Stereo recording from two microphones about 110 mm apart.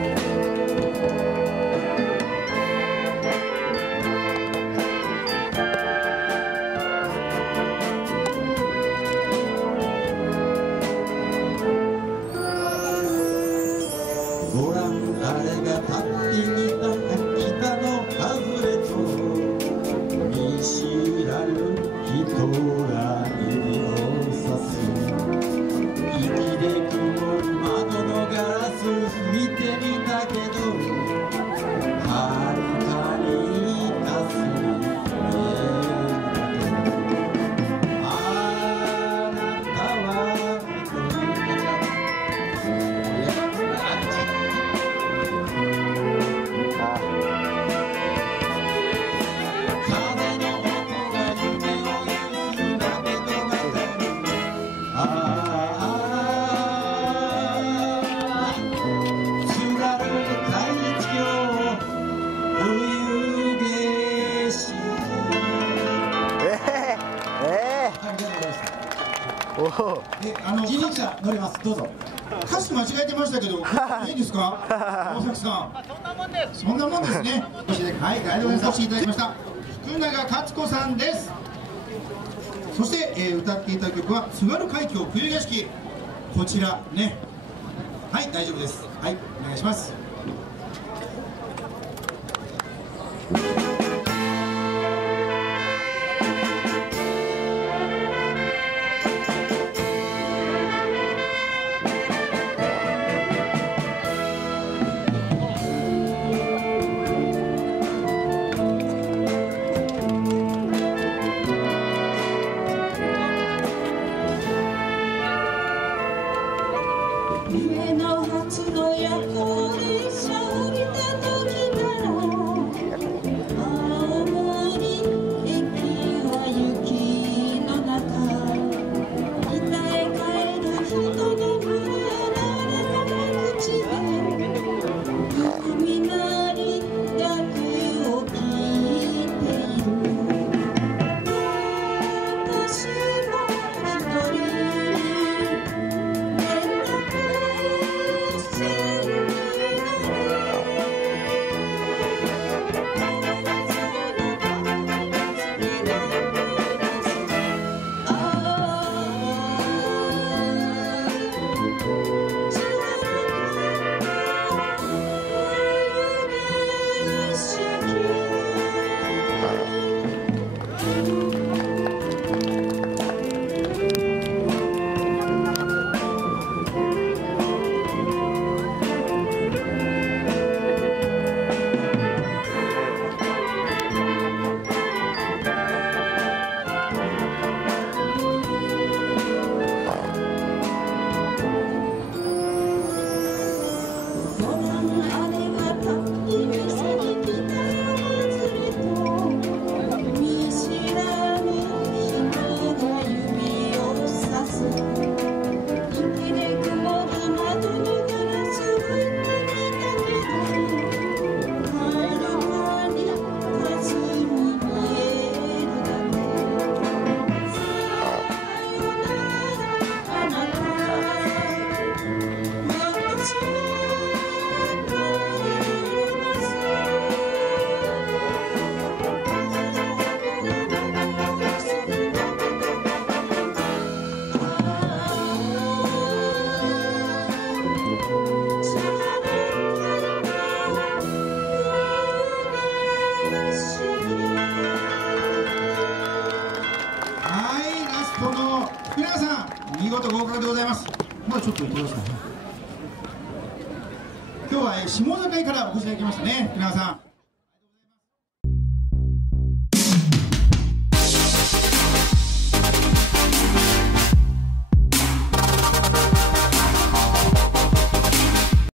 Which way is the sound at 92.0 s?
45° right (ahead or behind).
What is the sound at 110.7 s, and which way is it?
Music, 5° right (ahead or behind).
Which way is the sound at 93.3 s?
20° right (ahead or behind).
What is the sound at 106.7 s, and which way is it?
Music, 15° right (ahead or behind).